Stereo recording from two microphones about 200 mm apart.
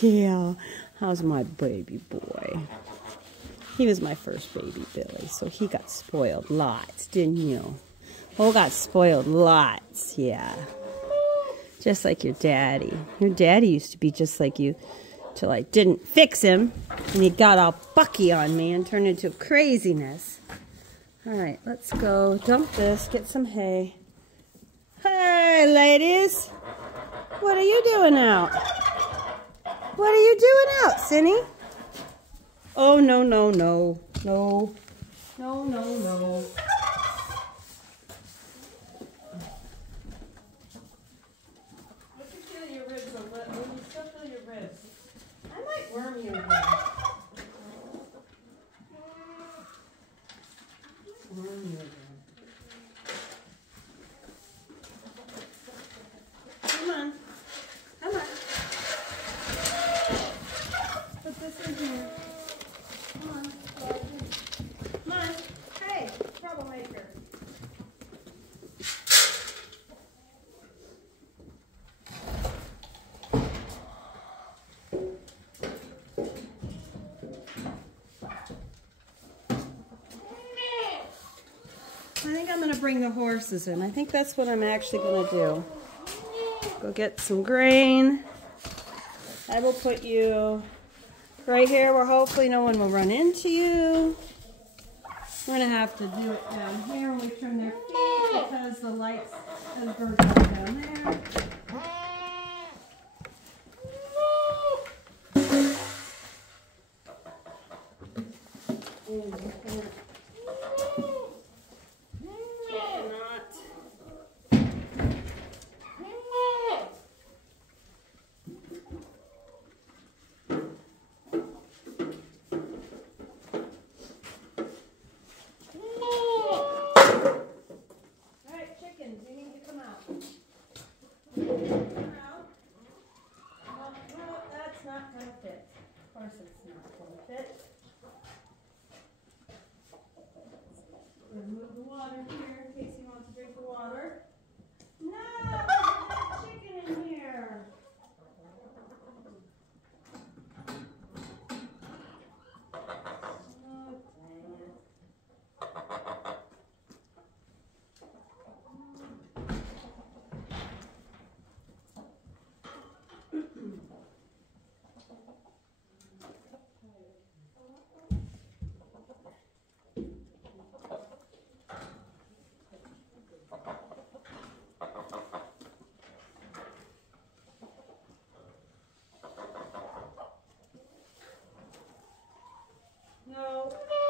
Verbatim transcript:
Yeah. How's my baby boy? He was my first baby, Billy, so he got spoiled lots, didn't you? Oh, got spoiled lots, yeah. Just like your daddy. Your daddy used to be just like you till I didn't fix him, and he got all bucky on me and turned into craziness. All right, let's go dump this, get some hay. Hey, ladies. What are you doing out? What are you doing out, Cindy? Oh, no, no, no. No. No, no, no. Let you feel your ribs a little. When you still feel your ribs. I might worm you again. Worm you again. Come on. Come on. Put this in here. Come on. Come on. Hey, troublemaker. I think I'm going to bring the horses in. I think that's what I'm actually going to do. Go get some grain. I will put you right here where hopefully no one will run into you. We're going to have to do it down here when we turn their feet because the lights have burned out down there. Remove the water here in case you want to drink the water. No, there's a chicken in here. Oh, dang it.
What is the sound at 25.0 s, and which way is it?
Speech, 45° right (ahead or behind).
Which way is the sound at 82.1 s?
50° right (ahead or behind).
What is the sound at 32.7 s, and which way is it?
Speech, 35° right (ahead or behind).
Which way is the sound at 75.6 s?
40° right (ahead or behind).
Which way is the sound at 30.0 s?
20° right (ahead or behind).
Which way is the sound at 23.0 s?
25° right (ahead or behind).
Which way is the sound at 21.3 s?
55° right (ahead or behind).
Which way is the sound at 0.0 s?
35° right (ahead or behind).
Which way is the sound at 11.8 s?
45° right (ahead or behind).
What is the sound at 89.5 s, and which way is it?
Speech, 40° right (ahead or behind).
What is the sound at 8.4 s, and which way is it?
Speech, 30° right (ahead or behind).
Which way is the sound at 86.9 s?
Centre (ahead or behind).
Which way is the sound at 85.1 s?
20° right (ahead or behind).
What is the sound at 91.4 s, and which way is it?
Speech, 25° left (ahead or behind).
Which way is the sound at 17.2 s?
30° right (ahead or behind).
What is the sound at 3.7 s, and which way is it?
Speech, 35° right (ahead or behind).